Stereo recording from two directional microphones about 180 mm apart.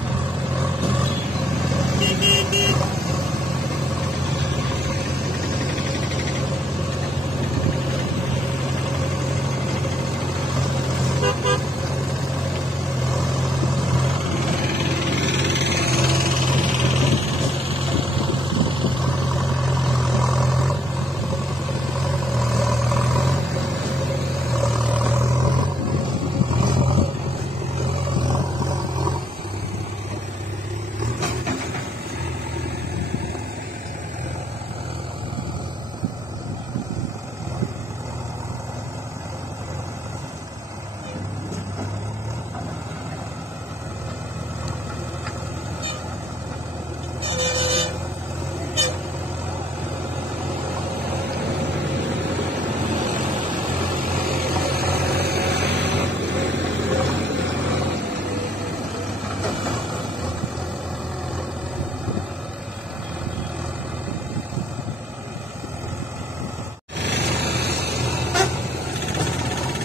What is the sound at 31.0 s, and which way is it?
Vehicle, 45° right (ahead or behind).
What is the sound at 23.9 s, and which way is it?
Vehicle, centre (ahead or behind).